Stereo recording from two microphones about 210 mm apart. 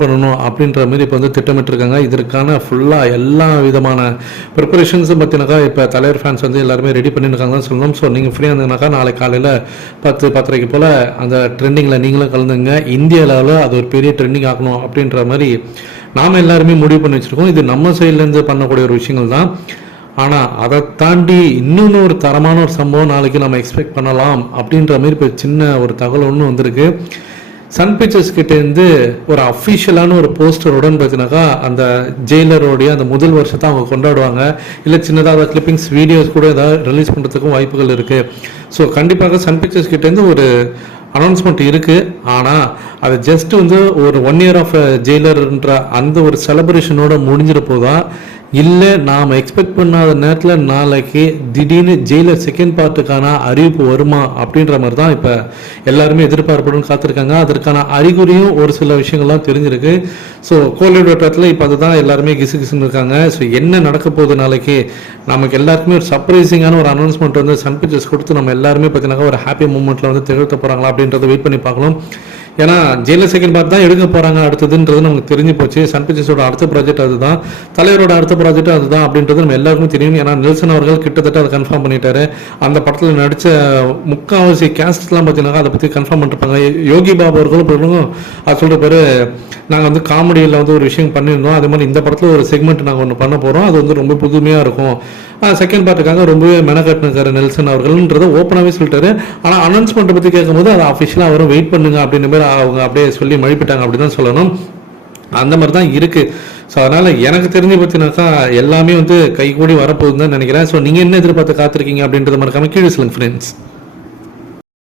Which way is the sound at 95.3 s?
50° right (ahead or behind).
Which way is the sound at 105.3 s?
50° right (ahead or behind).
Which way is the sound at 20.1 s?
55° right (ahead or behind).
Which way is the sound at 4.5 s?
50° right (ahead or behind).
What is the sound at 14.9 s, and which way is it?
A man's voice, 55° right (ahead or behind).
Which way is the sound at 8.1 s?
55° right (ahead or behind).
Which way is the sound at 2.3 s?
55° right (ahead or behind).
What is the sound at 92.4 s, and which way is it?
A man's voice, 45° right (ahead or behind).